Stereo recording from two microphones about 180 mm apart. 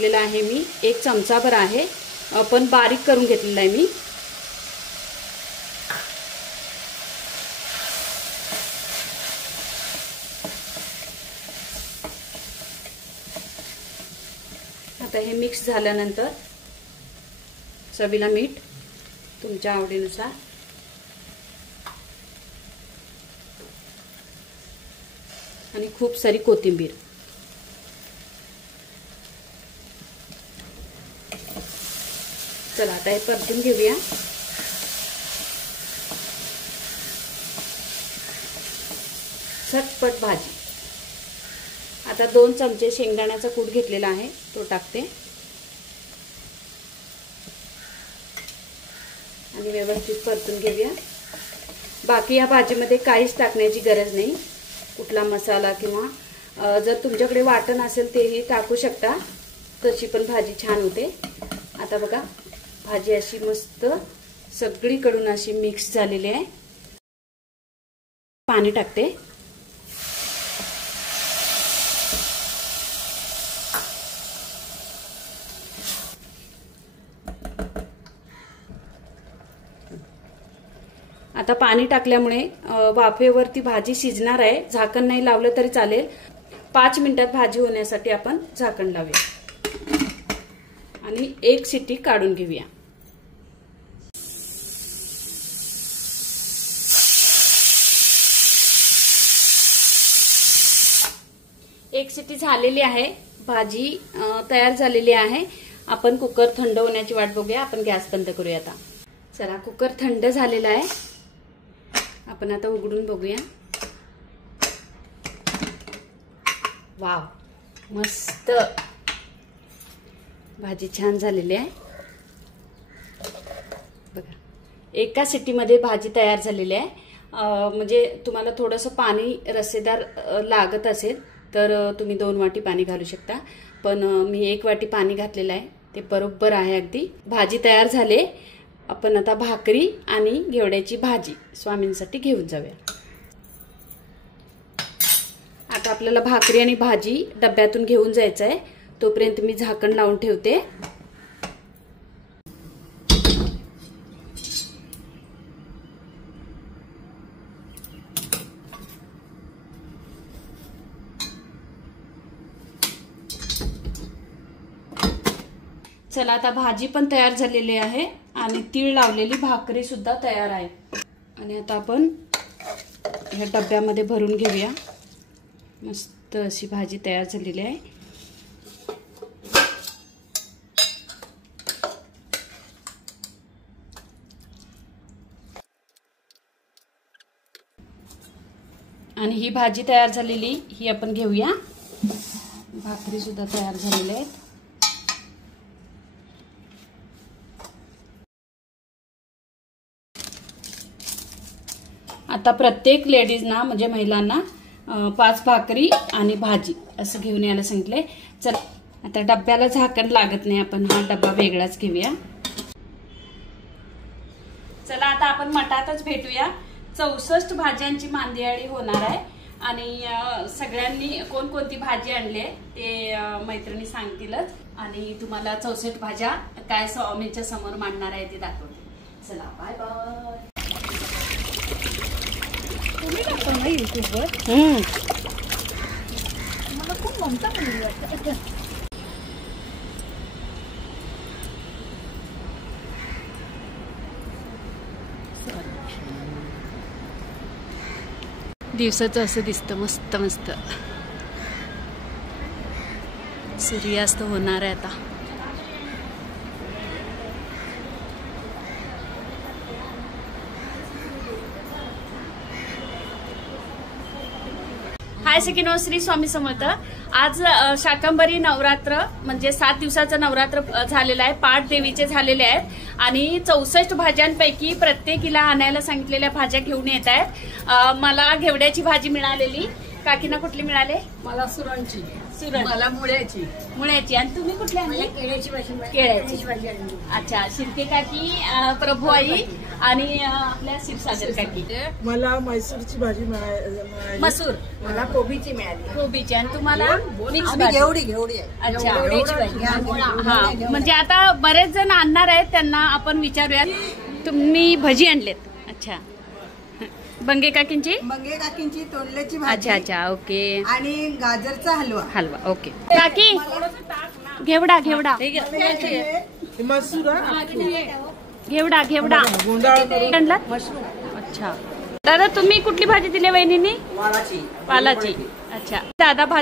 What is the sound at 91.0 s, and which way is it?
A woman's voice, 55° left (ahead or behind).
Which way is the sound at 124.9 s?
30° left (ahead or behind).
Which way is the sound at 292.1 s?
15° right (ahead or behind).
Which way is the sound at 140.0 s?
45° left (ahead or behind).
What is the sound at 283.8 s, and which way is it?
A woman's voice, 10° left (ahead or behind).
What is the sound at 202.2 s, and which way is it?
A woman's voice, 30° left (ahead or behind).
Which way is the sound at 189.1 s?
30° left (ahead or behind).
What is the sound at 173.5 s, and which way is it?
Speech, 40° left (ahead or behind).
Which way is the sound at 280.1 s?
10° left (ahead or behind).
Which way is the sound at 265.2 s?
5° left (ahead or behind).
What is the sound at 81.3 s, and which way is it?
A woman's voice, 50° left (ahead or behind).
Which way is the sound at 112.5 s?
55° left (ahead or behind).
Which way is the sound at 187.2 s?
Centre (ahead or behind).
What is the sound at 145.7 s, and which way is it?
Speech, 55° left (ahead or behind).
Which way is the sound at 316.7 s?
65° right (ahead or behind).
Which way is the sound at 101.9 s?
30° left (ahead or behind).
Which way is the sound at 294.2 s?
15° left (ahead or behind).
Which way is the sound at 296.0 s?
15° left (ahead or behind).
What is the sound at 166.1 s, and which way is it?
A woman's voice, 45° left (ahead or behind).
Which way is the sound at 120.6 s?
55° left (ahead or behind).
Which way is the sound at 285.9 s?
15° left (ahead or behind).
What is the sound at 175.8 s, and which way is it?
A woman's voice, 45° left (ahead or behind).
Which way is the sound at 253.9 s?
Centre (ahead or behind).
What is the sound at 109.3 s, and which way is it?
A woman's voice, 50° left (ahead or behind).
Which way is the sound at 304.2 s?
Centre (ahead or behind).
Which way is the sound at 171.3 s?
45° left (ahead or behind).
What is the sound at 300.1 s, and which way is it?
A woman's voice, 10° left (ahead or behind).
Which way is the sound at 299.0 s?
5° right (ahead or behind).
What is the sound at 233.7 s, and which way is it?
Speech, centre (ahead or behind).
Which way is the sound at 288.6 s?
15° left (ahead or behind).